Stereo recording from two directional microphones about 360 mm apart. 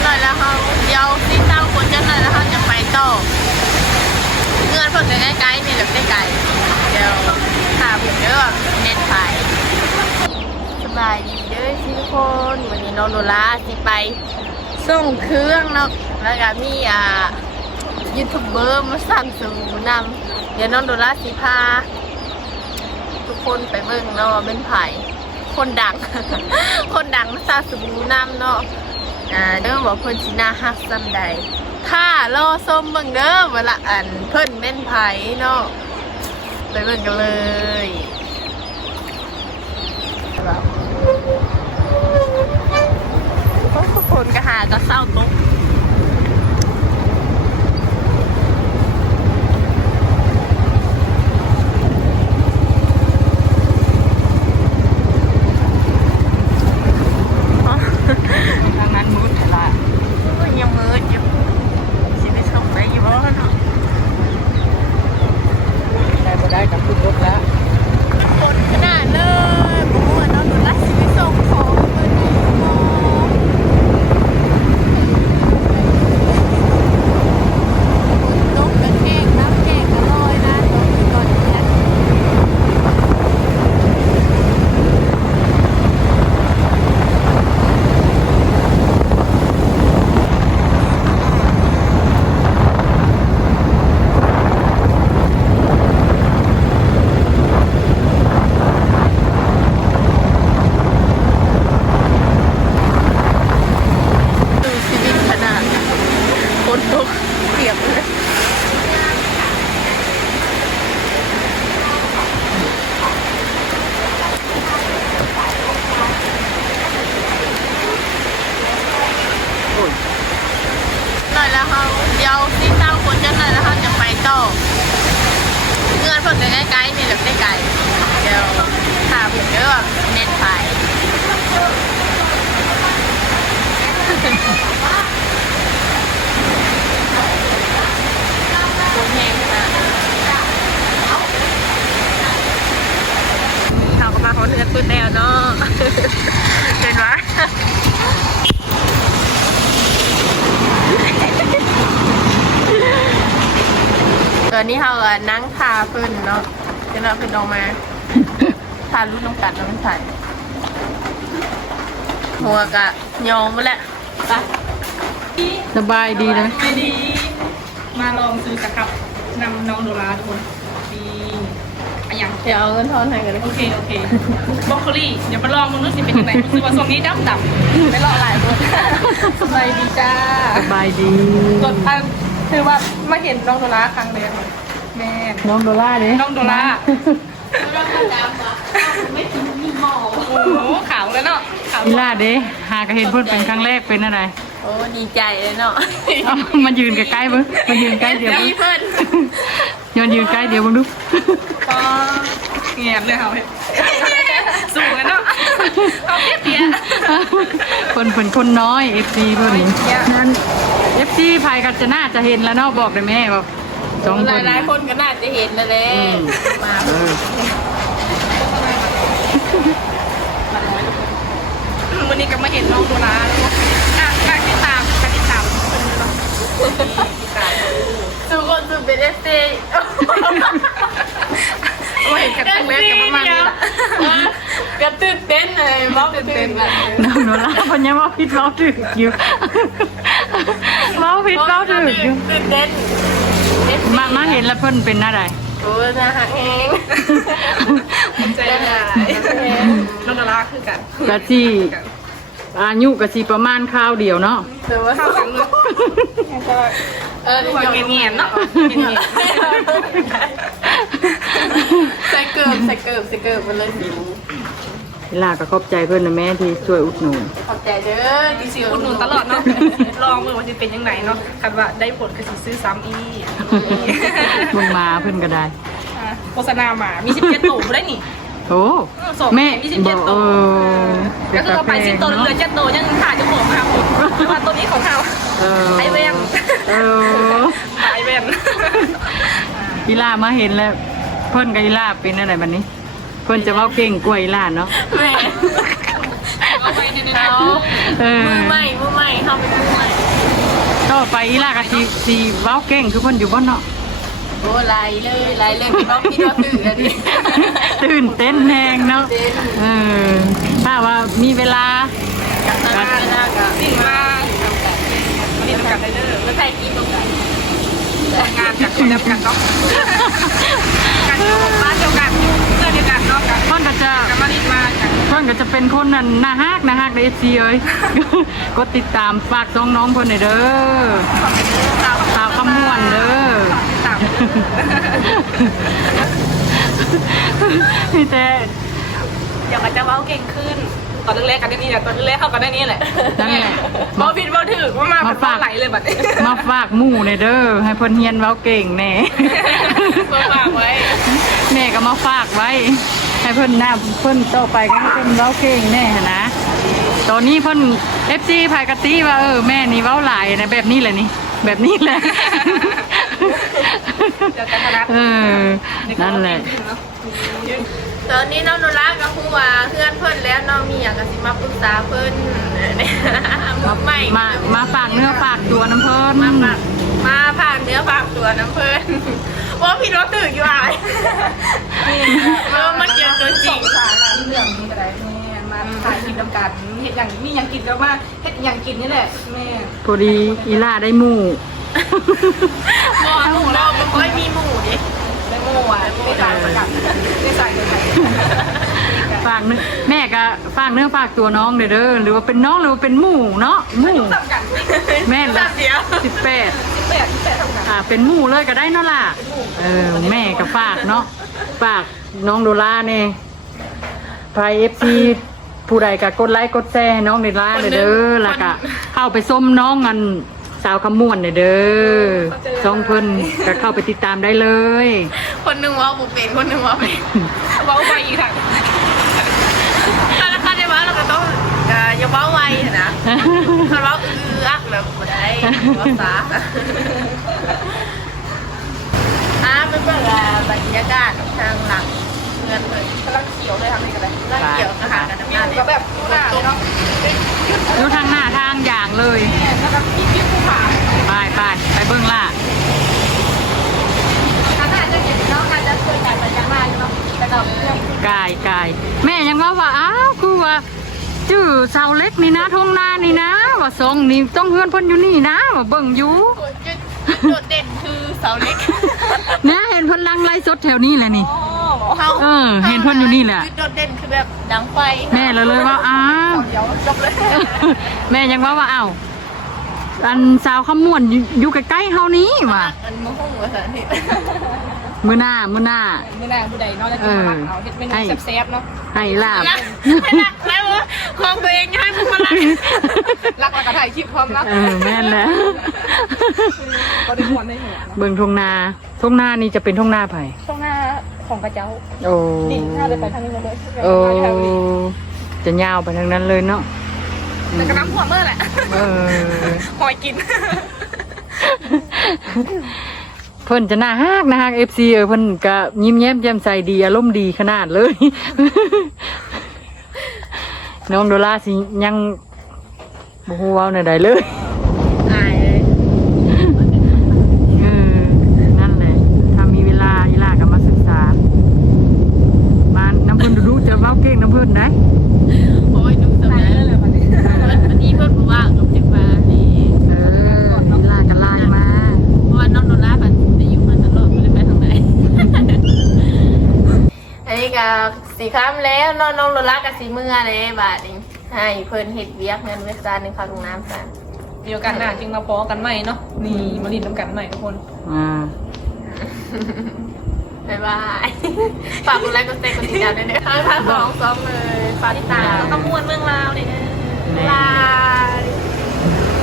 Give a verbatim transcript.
หน่อยแล้วเขาเดี๋ยวซีเต้าคนจะหน่อยแล้วเขาจะไปต่อเงินเพิ่งใกล้ๆนี่แบบใกล้ๆเดี๋ยวถามผมเด้อเน็ตไฟสบายดีเด้อทุกคนวันนี้น้องโนล่าสิไปส่งเครื่องเนาะแล้วก็มีอ่ายูทูบเบอร์มาสั่งสูนำเดี๋ยวน้องโนล่าสิพาทุกคนไปเบิ่งเนาะเป็นไผ่คนดัง คนดังมาสั่งสูนำเนาะอ่าเด้อบอกเพิ่นสิน่าฮักซ้ำใดถ้ารอส้มเบิ่งเด้อเวลาอันเพิ่นเป็นไผ่เนาะไปเบิ่งกันเลยทุกคนก็หากระเซ้าตุ๊กทางนั้นมืดแต่ละยังมืดอยู่สิไปส่งได้อยู่บ่เนาะได้บ่ได้กับขึ้นรถแล้วคนขนาดเลยบ่ว่าเนาะหนูรักสิไปส่งของมื้อนี้บ่ฝนตกกระแทกน้ำแข็งก็ลอยนะตอนนี้ก่อนนี่แหละเดี๋ยวซีเต้าคนจะหน่อยแล้วเขาจะไปต่อเงินเพิ่งใกล้ๆนี่แบบใกล้ๆเดี๋ยวถามผมเด้อเน็ตไฟคนแห้งนะเขาก็มาเขาเลือกปืนแนวเนาะเห็นไหมตอนนี้เขาอ่ะนั่งทาเพิ่นเนาะจะเราเพิ่นออกมาทารุ่นน้องกัดน้องใส่หัวกะยองมาแล้วไปสบายดีนะสบายดีมาลองซื้อสครับนำน้องโดราทุกคนดีอะยังเดี๋ยวเอาเงินทอนให้กันเลยโอเคโอเคบล็อกโคลี่เดี๋ยวมาลองมึงรู้สิเป็นยังไงซื้อว่าทรงนี้ดำดำไม่รอหลายคนสบายดีจ้าสบายดีกดอันคือว่ามาเห็นน้องโดราครั้งเดียวแม่น้องโดราเนี่ยน้องโดราน้องดำวะไม่ถึงมีหมอโอ้โหขาวแล้วเนาะขาวล่าเด้หากระเห็นเพิ่นเป็นครั้งแรกเป็นอะไรโอ้ดีใจเลยเนาะมันยืนใกล้ๆมึงมันยืนใกล้เดียวมึงเพิ่นย้อนยืนใกล้เดียวมึงดูก็เงียบเลยเขาสูงกันเนาะเขาเพี้ยเพี้ยคนเป็นคนน้อยเอฟซีเพิ่นนั่นเอฟซีภายกันจะน่าจะเห็นแล้วเนาะบอกเลยแม่บอกสองคนหลายคนก็น่าจะเห็นนั่นแหละมาวันนี้ก็มาเห็นน้องโดราแล้วก็ติดตามติดตามทุกคนสุดเป็นเอฟซีโอ้ยกระตุ้นแม่กับประมาณนี้ละกระตุ้นเต้นเลยบ้าตื่นเต้นน้องโดราคนนี้ว่าพิษเบ้าถึกอยู่เบ้าพิษเบ้าถึกอยู่ตื่นเต้นมามาเห็นแล้วเพิ่นเป็นอะไรโอ้ยน่าหักเองใจหายน้องโดราคือกันกะจีอายุกะจีประมาณข้าวเดียวเนาะข้าวสองมื้อเออเงียบเงียบเนาะใส่เกิบใส่เกิบใส่เกิบมันเลยหิวเวลาก็ขอบใจเพื่อนนะแม่ที่ช่วยอุดหนุนขอบใจเด้อที่ซื้ออุดหนุนตลอดเนาะลองมือว่าจะเป็นยังไงเนาะคันว่าได้ผลก็สิซื้อซ้ำอีมึงมาเพื่อนก็ได้โฆษณาหมามีสิบเจ็ดตัวได้นี่โอ้แม่มีสิบเจ็ดตัวก็คือเอาไปสิบตัวเหลือเจ็ดตัวยังขาดจะหมดครับว่าตัวนี้ของเขาไอเวนไอเวนกีฬามาเห็นแล้วเพื่อนกับกีฬาเป็นอะไรแบบนี้ เพิ่นจะเว้าเก่งกล้วยล้านเนาะแม่เอาไปในเนาะเออมือใหม่มือใหม่เข้าไปมือใหม่ต่อไปอีล่ะก็สิสิเว้าเก่งคือเพิ่นอยู่บ่เนาะโอ้ไล่เลยไล่เลยพี่น้องพี่น้องตื่นแล้วดิตื่นเต้นแฮงเนาะเออถ้าว่ามีเวลาก็เวลาก็สิมาวันนี้กลับได้เด้อแล้วใครกินตรงไหนงานจากคนเดียวกันเนาะกันบ้านเดียวกันเพื่อนเดียวกันเนาะเพื่อนก็จะเพื่อนก็จะเป็นคนนั่นน่าฮักน่าฮักในเอฟซีเอ้ยก็ติดตามฝากน้องน้องเพื่อนหน่อยเด้อข่าวขมวนเด้อพี่แต่เดี๋ยวมันจะเว้าเก่งขึ้นตอนแรกๆกันได้นี่แหละตอนแรกเขาก็ได้นี่แหละนั่นแหละบอผิดบอถือว่ามาฝากไหลเลยแบบมาฝากหมู่ในเด้อให้เพิ่นเฮียนเว้าเก่งแน่มาฝากไว้แน่ก็มาฝากไว้ให้เพิ่นหน้าเพิ่นต่อไปก็ให้เพิ่นเว้าเก่งแน่นะตอนนี้เพิ่น เอฟ ซี พายกะติว่าเออแม่นี่เว้าหลายนะแบบนี้แหละนี่แบบนี้แหละเออนั่นแหละตอนนี้น้องโนราก็พูดว่าเพื่อนเพิ่นแล้วน้องมีอย่างกันสิมาปรึกษาเพิ่นมาใหม่มามาฝากเนื้อฝากตัวน้ำเพิ่นมามาฝากเนื้อฝากตัวน้ำเพิ่นว่าพี่น้องตื่นอยู่อะไรเมื่อมาเจอตัวจริงสาระเรื่องนี้ก็ได้แม่มาถ่ายกินน้ำกันเห็ดอย่างมีอย่างกินก็ว่าเห็ดอย่างกินนี่แหละแม่พอดีอีล่าได้หมู่หมู่เราไม่มีหมู่ดิได้หมู่อ่ะไม่จ่ายประกันไม่จ่ายไม่จ่ายฝากแม่ก็ฝากเนื้อฝากตัวน้องเด้อหรือว่าเป็นน้องหรือว่าเป็นหมู่เนาะหมู่แม่ละสิบแปดสิบแปดสิบแปดทำกันอ่าเป็นหมู่เลยก็ได้เนาะล่ะเออแม่ก็ฝากเนาะฝากน้องโดราเนี่ยพายเอฟซีผู้ใดก็กดไลค์กดแชร์น้องโดราเด้อแล้วก็เข้าไปส้มน้องกันสาวขมวนเด้อช่องเพิ่นก็เข้าไปติดตามได้เลยคนหนึ่งว่าบุเป็นคนหนึ่งว่าเป็นว่าไปอีกทางถ้าถ้าได้ว่าเราก็ต้องอย่าว่าไวนะถ้าว่าอื้ออักแบบอะไรว่าซาอ่ะเป็นแบบบรรยากาศทางหลังเงินเลยกำลังเขียวเลยทำอะไรกันเลยกำลังเขียวนะคะกันน้ำหน้าก็แบบดูหน้าเนาะดูทางหน้าทางอย่างเลยแล้วก็พี่พี่ผู้ผ่าไปไปไปเบื้องล่าทางหน้าจะเห็นน้องน่าจะช่วยกันไปยังไงเนาะแต่เรากายกายแม่ยังว่าว่าอ้าวคือว่าจื้อเสาเล็กนี่นะทงนานี่นะว่าทรงนี่ต้องเฮือนพ้นอยู่นี่นะว่าเบิ่งอยู่โดดเด่นคือเสาเล็กเนี่ยเห็นพ้นลังไล่สดแถวนี้แหละนี่เออเห็นพ้นอยู่นี่แหละโดดเด่นคือแบบดังไฟแม่เลยเลยว่าอ้าวแม่ยังว่าว่าอ้าวอันสาวขมวนอยู่ใกล้ๆเฮานี้ว่ะอันมะฮุ่งว่าสันนิษมือหน้ามือหน้ามือหน้ามือใดเนาะจะกินมันเอาเห็ดเป็นแซ่บๆเนาะให้ลาบแล้วของตัวเองให้พวกมันรักรักกระถ่ายคลิปพร้อมรักเออแม่นแล้วก็ได้หวนได้หัวเบิ่งทงนาทงนานี่จะเป็นทงนาไผ่ทงนาของกระเจ้าโอ้ดิ่งหน้าเลยไปทางนี้เลยโอ้จะยาวไปทางนั้นเลยเนาะแต่กระน้ำหัวเมื่อแหละเออหอยกินเพิ่นจะน่าฮักนะฮักเอฟซีเออเพิ่นก็ยิ้มแย้มแจ่มใสดีอารมณ์ดีขนาดเลยน้องโดราสิยังบ่ฮู้เว้าไหนๆเลยอายเลยเออนั่นแหละถ้ามีเวลาอีหล่าก็มาศึกษามาน้ำเพิ่นดูจะเว้าเก่งน้ำเพิ่นได้โอ้ยดูสบายเลยบัดนี้วันนี้เพิ่นบอกว่าลงจากบ้านนี่เอออีหล่าก็ไล่มาเพราะว่าน้องโดราบัดอันนี้ก็สีค้ำแล้วน้องน้องโดรากับสีเมื่อเลยบาทเองให้เพิ่นเห็ดเวียกเงินเวสต์ในคาลงน้ำกันเดียวกันนะจึงมาพอกันใหม่เนาะนี่มาลินน้ำกันใหม่ทุกคนอ่าบ๊ายบายฝากกดไลค์กดแชร์กดติดตามด้วยนะทั้งสองสองเลยฝากติดตามต้องม้วนเมืองลาวเนี่ยลา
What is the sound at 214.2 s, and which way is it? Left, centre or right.
A woman's voice, centre.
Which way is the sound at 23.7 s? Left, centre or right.
Centre.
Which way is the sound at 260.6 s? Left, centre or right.
Centre.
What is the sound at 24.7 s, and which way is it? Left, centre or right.
Speech, centre.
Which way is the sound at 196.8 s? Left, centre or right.
Left.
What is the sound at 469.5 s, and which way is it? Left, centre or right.
A woman's voice, centre.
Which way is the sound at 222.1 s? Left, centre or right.
Centre.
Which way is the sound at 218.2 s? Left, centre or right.
Centre.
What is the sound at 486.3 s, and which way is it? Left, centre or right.
Speech, centre.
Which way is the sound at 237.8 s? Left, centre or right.
Centre.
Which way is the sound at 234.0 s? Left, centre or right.
Centre.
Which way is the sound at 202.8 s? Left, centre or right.
Centre.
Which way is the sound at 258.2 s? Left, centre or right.
Centre.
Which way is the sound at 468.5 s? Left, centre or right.
Centre.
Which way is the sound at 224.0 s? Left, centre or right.
Centre.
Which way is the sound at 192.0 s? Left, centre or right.
Centre.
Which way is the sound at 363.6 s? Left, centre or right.
Centre.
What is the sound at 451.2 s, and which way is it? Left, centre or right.
Vehicle, centre.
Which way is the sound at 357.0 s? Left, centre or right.
Centre.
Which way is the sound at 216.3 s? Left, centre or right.
Centre.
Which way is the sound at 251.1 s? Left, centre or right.
Centre.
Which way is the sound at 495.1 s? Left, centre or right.
Centre.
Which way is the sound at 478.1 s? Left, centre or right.
Centre.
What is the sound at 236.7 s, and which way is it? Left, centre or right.
Speech, centre.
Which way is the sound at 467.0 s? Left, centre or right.
Centre.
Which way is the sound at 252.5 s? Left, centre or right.
Centre.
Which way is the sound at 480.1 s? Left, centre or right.
Centre.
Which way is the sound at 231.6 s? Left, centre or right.
Centre.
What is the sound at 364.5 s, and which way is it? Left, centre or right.
Speech, centre.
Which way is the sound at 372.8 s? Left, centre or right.
Centre.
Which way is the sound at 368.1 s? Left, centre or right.
Centre.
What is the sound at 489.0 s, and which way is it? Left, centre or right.
Speech, centre.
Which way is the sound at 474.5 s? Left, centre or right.
Centre.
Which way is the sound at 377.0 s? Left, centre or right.
Centre.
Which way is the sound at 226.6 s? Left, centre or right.
Centre.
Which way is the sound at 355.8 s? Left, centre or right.
Centre.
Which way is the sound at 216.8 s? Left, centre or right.
Centre.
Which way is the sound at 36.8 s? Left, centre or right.
Centre.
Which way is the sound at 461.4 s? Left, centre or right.
Right.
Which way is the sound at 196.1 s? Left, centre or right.
Centre.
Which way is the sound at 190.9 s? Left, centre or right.
Centre.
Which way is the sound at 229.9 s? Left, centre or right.
Centre.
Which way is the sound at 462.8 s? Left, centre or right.
Centre.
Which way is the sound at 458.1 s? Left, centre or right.
Centre.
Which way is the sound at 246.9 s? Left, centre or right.
Centre.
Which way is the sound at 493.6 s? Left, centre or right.
Centre.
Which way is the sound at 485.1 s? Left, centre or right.
Centre.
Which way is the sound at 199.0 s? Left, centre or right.
Centre.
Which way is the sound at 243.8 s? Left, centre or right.
Centre.